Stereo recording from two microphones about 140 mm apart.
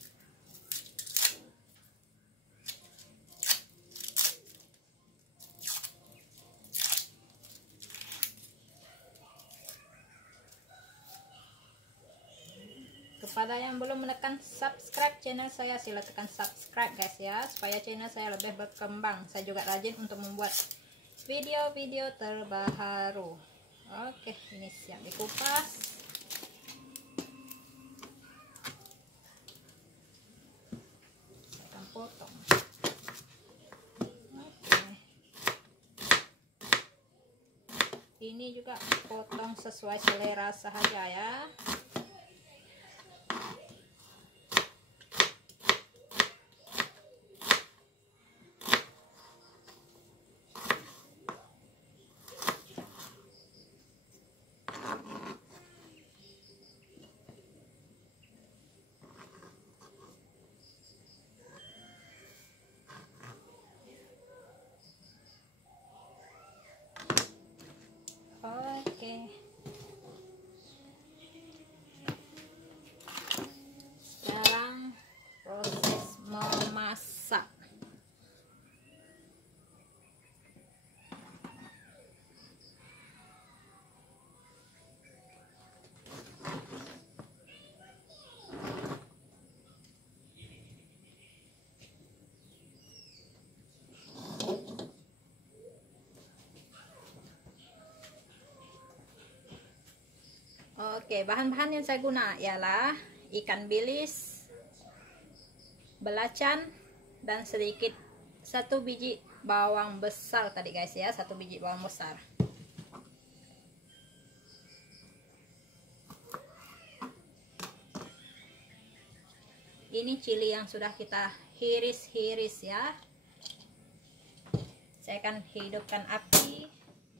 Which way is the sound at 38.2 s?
35° right (ahead or behind).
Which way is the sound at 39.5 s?
35° right (ahead or behind).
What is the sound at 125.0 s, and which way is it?
A woman's voice, 70° right (ahead or behind).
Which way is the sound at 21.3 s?
30° right (ahead or behind).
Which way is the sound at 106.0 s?
90° right.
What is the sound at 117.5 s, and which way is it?
Music, 5° right (ahead or behind).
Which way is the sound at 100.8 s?
85° right.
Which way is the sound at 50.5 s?
10° right (ahead or behind).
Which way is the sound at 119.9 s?
80° right.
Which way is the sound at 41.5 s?
10° right (ahead or behind).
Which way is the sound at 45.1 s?
10° right (ahead or behind).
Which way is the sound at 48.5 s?
10° right (ahead or behind).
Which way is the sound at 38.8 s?
10° right (ahead or behind).